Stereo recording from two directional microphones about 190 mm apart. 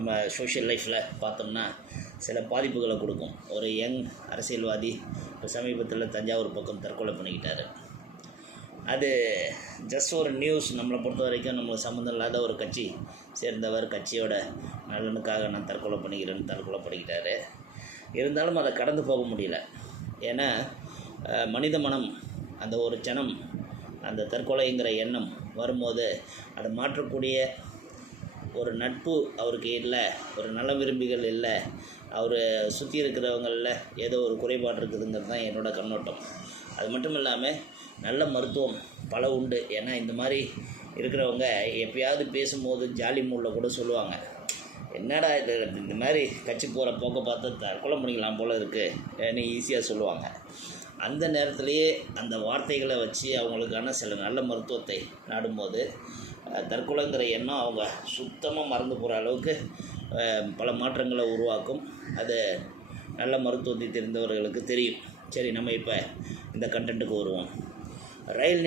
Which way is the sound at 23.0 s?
35° right (ahead or behind).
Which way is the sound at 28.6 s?
35° right (ahead or behind).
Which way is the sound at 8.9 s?
45° right (ahead or behind).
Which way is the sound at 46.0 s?
45° right (ahead or behind).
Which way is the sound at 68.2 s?
45° right (ahead or behind).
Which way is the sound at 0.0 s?
50° right (ahead or behind).